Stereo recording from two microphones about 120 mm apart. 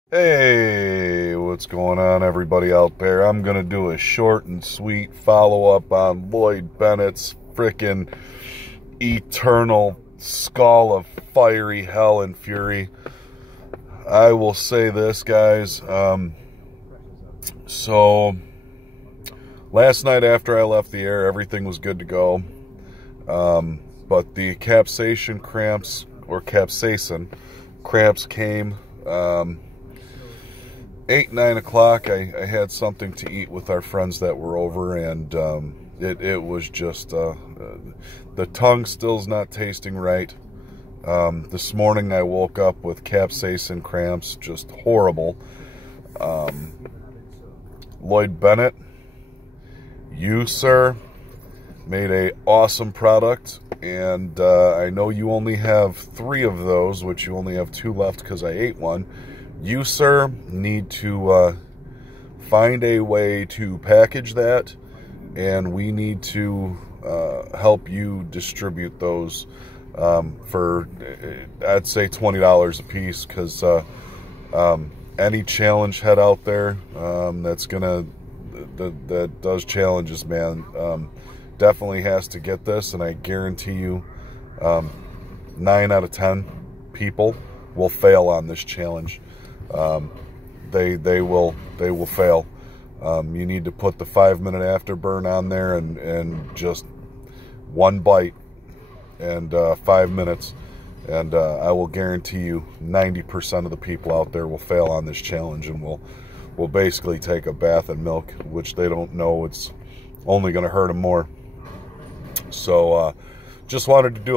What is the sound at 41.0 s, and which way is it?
Speech, 15° right (ahead or behind).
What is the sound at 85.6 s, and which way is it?
Speech, 40° right (ahead or behind).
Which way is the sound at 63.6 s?
25° right (ahead or behind).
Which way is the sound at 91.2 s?
20° right (ahead or behind).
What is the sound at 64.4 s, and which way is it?
Speech, 40° right (ahead or behind).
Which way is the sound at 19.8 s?
40° right (ahead or behind).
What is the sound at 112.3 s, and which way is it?
Speech, 55° right (ahead or behind).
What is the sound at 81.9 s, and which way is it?
Speech, 45° right (ahead or behind).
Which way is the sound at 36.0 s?
45° right (ahead or behind).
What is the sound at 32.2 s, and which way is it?
Speech, 45° right (ahead or behind).